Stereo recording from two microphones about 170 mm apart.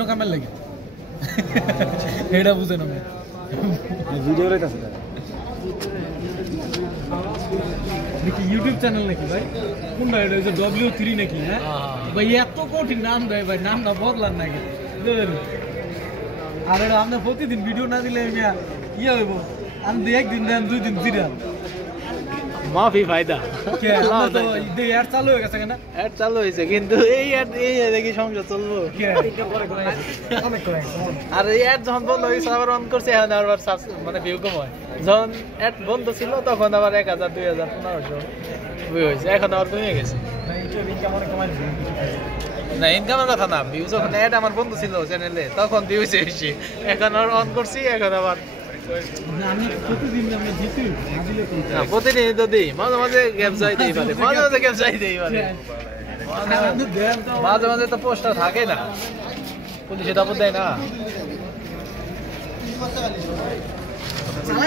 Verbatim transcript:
कामे लगे एडा बुझे ना मैं वीडियो रे कासे देखि YouTube चैनल नाকি ভাই কোনটা এটা যে ডব্লিউ থ্রি নাকি হ্যাঁ ভাই এত কঠিন নাম দেয় ভাই নামটা বদলান নাকি আর এটা আমরা প্রতিদিন ভিডিও না দিলে মিয়া কি হইব আমি একদিন দেন দুই দিন দিরা মাফি ফায়দা কে আল্লাহ তো এই এড চালু হয়ে গেছে না এড চালু হইছে কিন্তু এই এড এই দেখি সংসার চলবো কে এটা পরে করে অনেক করে আর এই এড যখন বন্ধ হইছে আবার অন করছে এখন আবার মানে ভিউ কম হয় যখন এড বন্ধ ছিল তখন আবার এক হাজার দুই হাজার পনেরোশো ভিউ হইছে এখন আবার কমে গেছে না ইউটিউব ইনকাম অনেক কমে গেছে না ইনকামের কথা না ভিউ যখন এড আমার বন্ধ ছিল চ্যানেলে তখন ভিউ হইছে বেশি এখন আর অন করছি এখন আবার আমি প্রতিদিন আমরা জিতু দিলে কোন না প্রতিদিন তো দেই মাঝে মাঝে গ্যাপ যাই দেই পারে মাঝে মাঝে গ্যাপ যাই দেই পারে মাঝে মাঝে তো পোস্টার থাকে না পুলিশে দাবত দেয় না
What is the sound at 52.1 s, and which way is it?
Speech, 5° left (ahead or behind).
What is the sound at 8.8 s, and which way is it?
A man's voice, 65° right (ahead or behind).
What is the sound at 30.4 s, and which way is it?
Speech, 35° right (ahead or behind).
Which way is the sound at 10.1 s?
60° right (ahead or behind).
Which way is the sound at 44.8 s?
5° right (ahead or behind).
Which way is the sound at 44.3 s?
20° right (ahead or behind).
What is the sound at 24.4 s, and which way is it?
Speech, 85° right.